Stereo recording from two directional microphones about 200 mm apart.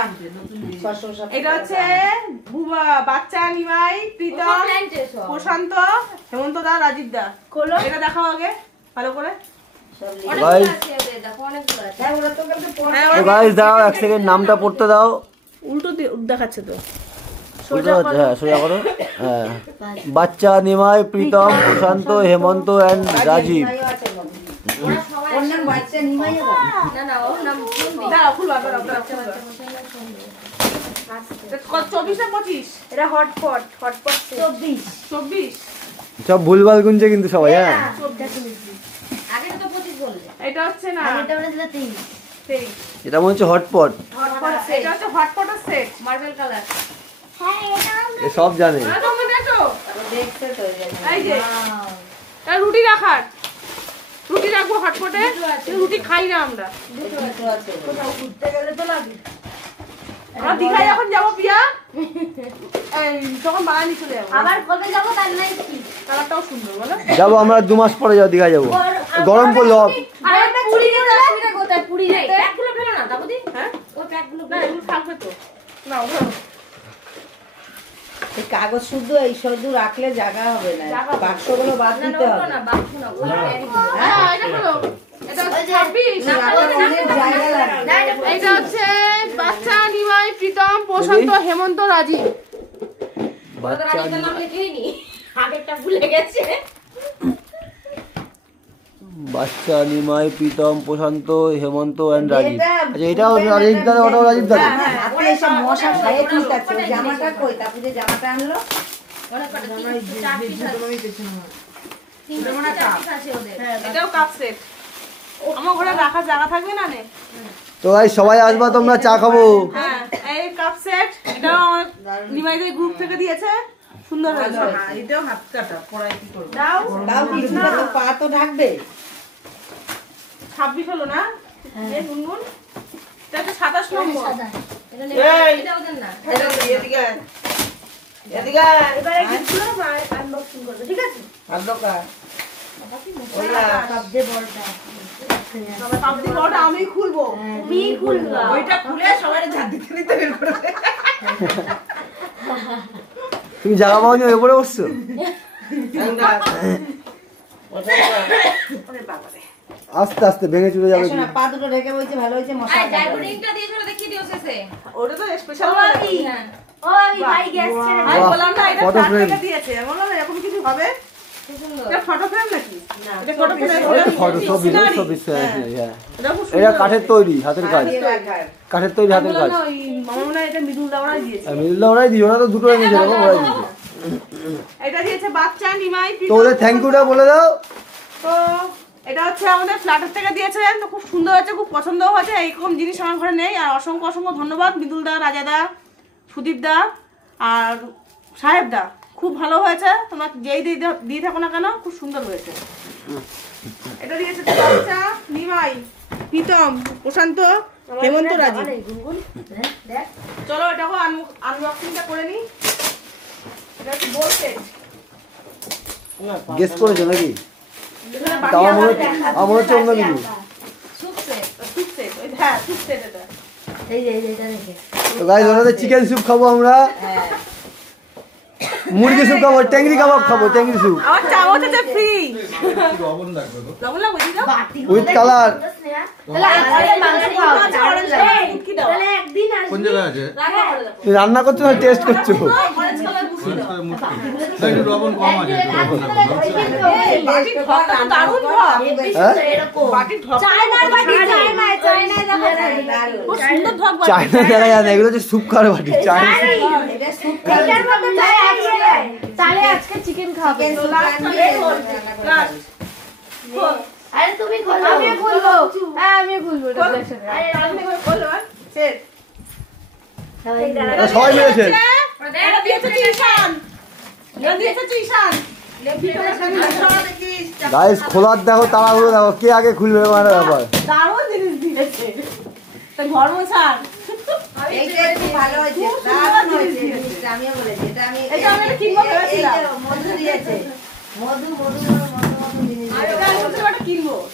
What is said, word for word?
এটা হচ্ছে বাচ্চা নিমাই, প্রীতম, প্রশান্ত, হেমন্ত দা, রাজীব দা। এটা দেখাও আগে ভালো করে। এক সেকেন্ড নামটা পড়তে দাও। উল্টো দেখাচ্ছে তো, হ্যাঁ সোজা করো। হ্যাঁ, বাচ্চা নিমাই, প্রীতম, প্রশান্ত, হেমন্ত এন্ড রাজীব। সব ভুলভাল গুনছে কিন্তু সবাই। হ্যাঁ, এটা হচ্ছে না, এটা মনে হচ্ছে হটপট। এটা হচ্ছে হটপটের সেট, মার্বেল কালার। সব জানে রুটি রাখার, রুটি রাখবো হটপটে, রুটি খাই না আমরা। আমরা দীঘায় যখন যাবো পিয়া, তখন বাগানি চলে যাবো। আবার কবে যাবো তার নাই কি, কালারটাও সুন্দর বলো। যাবো আমরা দু মাস পরে যাবো, দীঘায় যাবো। গরম পড়লো। আরে পুরি নিতে আসবি না কোথায়? পুরি যাই প্যাকগুলো ফেলো না দাবুদি। হ্যাঁ, ওই প্যাকগুলো না, এগুলো থাকবে তো না। ওগুলো এই কাগজ শুদ্ধ এই শুদ্ধ রাখলে জায়গা হবে না, বাক্সগুলো বাদ দিতে হবে না। বাক্স না, ওই ক্যারি। হ্যাঁ, এটা হলো, এটা ছাব্বিশ জায়গা লাগবে। এটা হচ্ছে বাচ্চা নিমাই, প্রীতম, প্রশান্ত, হেমন্ত, রাজীব। বাচ্চা নাম লিখেইনি, আগেরটা ভুলে গেছে। বাচ্চা নিমাই, প্রীতম, প্রশান্ত, হেমন্ত এন্ড রাজীব। আচ্ছা, এটাও রাজীব দা, ওটাও রাজীব দা। আপনি এসব মশা খাইয়ে ঠিক আছে। জামাটা কই? তারপরে যে জামাটা আনলো ওরা কত চার পিস আছে। তিনটা মানে কাপ আছে ওদের। হ্যাঁ, এটাও কাপ সেট। আমার ঘরে রাখার জায়গা থাকবে না নে। তো ভাই সবাই আসবা, তোমরা চা খাবো। হ্যাঁ, এই কাপ সেট এটাও নিমাইদের গ্রুপ থেকে দিয়েছে, সুন্দর হয়েছে। হ্যাঁ, এটাও হাত কাটা, পড়াই কি করব? দাও দাও, কিছুটা তো পা তো ঢাকবে। ছাব্বিশ হলো না? এই গুনগুন এটা তো সাতাশ নম্বর। এটা নেই, এটা ওদের না। এটা এদিকে এদিকে এবারে গিফটগুলো আনবক্সিং করব, ঠিক আছে? আনবক্সা ওলা সবচেয়ে বড়টা, সবচেয়ে বড়টা আমি খুলবো। তুমি খুলবা, ওইটা খুলে সবাইকে ঝাড় দিতে দিতে বের করে দে। তুমি জায়গা পাও নি, উপরে বসছো। ওরে বাবা রে, আস্তে আস্তে ভেঙে চলে যাবে। শোনা, পা দুটো ঢেকে বইছে, ভালো হইছে। মশা আই ডাইভিংটা দিয়ে চলে দেখি দিও শেষে। ওটা তো স্পেশাল ওই ওই ভাই গেছে রে। ভাই বললাম না, এটা ফটো থেকে দিয়েছে। বললাম না এরকম কিছু হবে। কি সুন্দর। এটা ফটো ফ্রেম নাকি? না, এটা ফটো ফ্রেম। ফটো ছবি, ছবি আছে। হ্যাঁ, এটা কাঠের তৈরি, হাতের কাজ। কাঠের তৈরি, হাতের কাজ। ওই মামা মনে এটা মিডুল দাওড়াই দিয়েছে। মিডুল দাওড়াই দিও না তো, দুটো এনেছে এরকম ওরাই দিয়েছে। এটা দিয়েছে বাচ্চা নিমাই। তো ওদের থ্যাঙ্ক ইউটা বলে দাও। তো এটা হচ্ছে আমাদের ফ্ল্যাটের থেকে দিয়েছেন, তো খুব সুন্দর হয়েছে, খুব পছন্দ হয়েছে। এইরকম জিনিস আমার ঘরে নেই। আর অসংখ্য অসংখ্য ধন্যবাদ মিদুল দা, রাজা দা, সুদীপ দা আর সাহেব দা। খুব ভালো হয়েছে, তোমরা যেই দিয়ে থাকো না কেন, খুব সুন্দর হয়েছে। এটা দিয়েছে বাচ্চা নিমাই, প্রীতম, প্রশান্ত, হেমন্ত, রাজীব। চলো এটাকে আনবক্সিংটা করে নি। এটা কি বলছে? গেস করেছো নাকি? আমার হচ্ছে অন্য কিছু। তো গাইস, ওনাদের চিকেন স্যুপ খাবো আমরা, মুরগি স্যুপ খাবো, ট্যাংরি কাবাব খাবো, ট্যাংরি স্যুপ। আমার চামচ আছে ফ্রি। লবণ লাগবে তো? লবণ লাগবে দিও উইথ কালার। তাহলে আজকে মাংস খাও, অরেঞ্জ কালার কি দাও? তাহলে একদিন আসবে। কোন জায়গায় আছে? তুই রান্না করছো না টেস্ট করছো? অরেঞ্জ কালার মুরগি দাও। একটু লবণ কম আছে, লবণ লাগবে। বাটি ঠকা দারুণ ভাব। এরকম বাটি ঠকা, চায়নার বাটি, চায়না চায়না দেখা যায়। খুব সুন্দর ঠক বাটি। চায়না দেখা যায় না, এগুলো যে স্যুপ খাওয়ার বাটি। চায়না এটা স্যুপ খাওয়ার। এটার মধ্যে চাই আছে। তাহলে আজকে চিকেন খাবে। আরে তুমি খোলো, আমি খুলবো। হ্যাঁ, আমি খুলবো। আরে রান্না করে খোলো। সেট সবাই মিলেছে। এটা দিয়েছে ঈশান, এটা দিয়েছে ঈশান। গাইস, খোলার দেখো, তাড়াহুড়ো দেখো, কে আগে খুলবে মানে ব্যাপার। দারুণ জিনিস দিয়েছে। তো ঘর মোছার এইটা একটু ভালো হয়েছে, দারুণ হয়েছে। আমিও বলেছি এটা আমি এটা আমি কিনবো ভেবেছিলাম। মধু দিয়েছে, মধু মধু মধু মধু জিনিস। আর এটা আমি একটা কিনবো।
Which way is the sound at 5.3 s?
10° right (ahead or behind).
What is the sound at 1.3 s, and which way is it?
A woman's voice, 20° right (ahead or behind).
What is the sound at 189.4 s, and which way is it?
A woman's voice, centre (ahead or behind).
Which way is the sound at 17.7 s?
Centre (ahead or behind).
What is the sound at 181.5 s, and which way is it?
A man's voice, 10° left (ahead or behind).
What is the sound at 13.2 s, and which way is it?
A man's voice, 5° right (ahead or behind).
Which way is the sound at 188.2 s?
10° right (ahead or behind).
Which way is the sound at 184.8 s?
10° right (ahead or behind).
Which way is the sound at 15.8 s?
50° right (ahead or behind).